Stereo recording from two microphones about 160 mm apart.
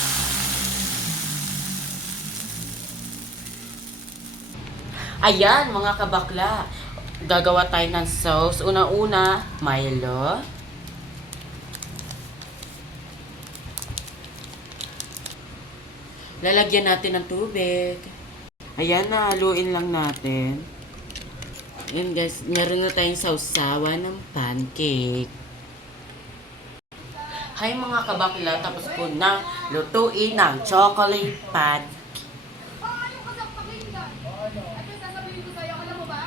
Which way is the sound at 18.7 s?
20° left (ahead or behind).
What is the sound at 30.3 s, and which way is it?
A woman's voice, 20° right (ahead or behind).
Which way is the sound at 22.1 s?
50° left (ahead or behind).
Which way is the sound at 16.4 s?
55° left (ahead or behind).